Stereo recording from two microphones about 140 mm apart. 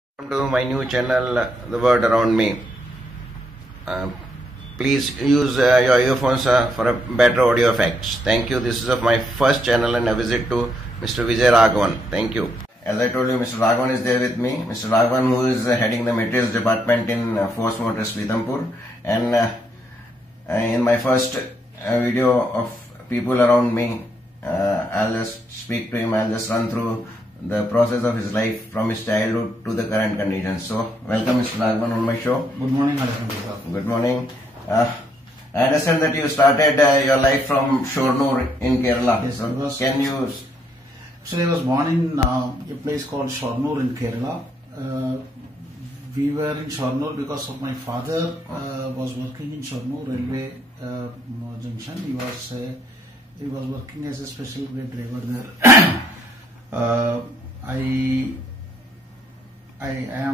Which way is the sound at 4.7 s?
Centre (ahead or behind).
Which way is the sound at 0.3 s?
Centre (ahead or behind).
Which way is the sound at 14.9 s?
20° left (ahead or behind).